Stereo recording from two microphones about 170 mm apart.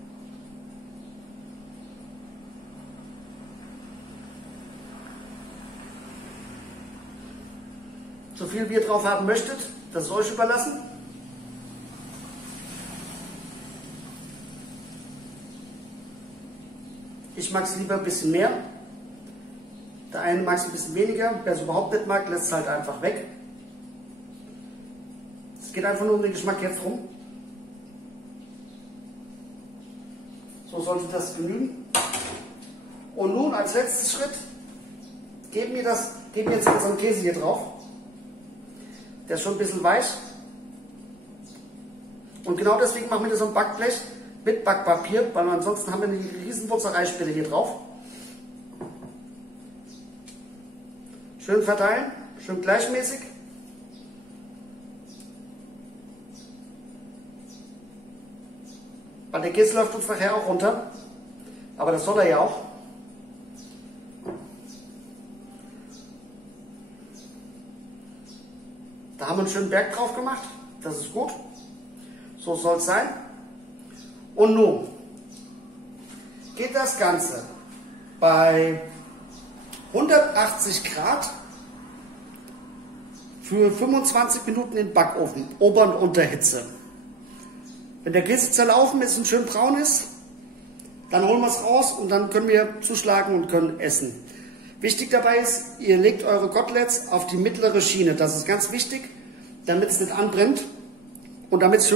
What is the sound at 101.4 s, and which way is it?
A woman's voice, 70° right (ahead or behind).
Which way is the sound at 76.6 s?
15° right (ahead or behind).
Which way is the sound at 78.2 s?
35° right (ahead or behind).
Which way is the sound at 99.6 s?
70° right (ahead or behind).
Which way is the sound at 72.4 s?
5° right (ahead or behind).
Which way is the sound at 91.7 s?
70° right (ahead or behind).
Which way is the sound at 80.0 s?
65° right (ahead or behind).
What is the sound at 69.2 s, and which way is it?
Speech, 10° right (ahead or behind).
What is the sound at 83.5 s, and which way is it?
A woman's voice, 70° right (ahead or behind).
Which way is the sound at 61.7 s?
Centre (ahead or behind).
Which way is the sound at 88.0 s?
75° right (ahead or behind).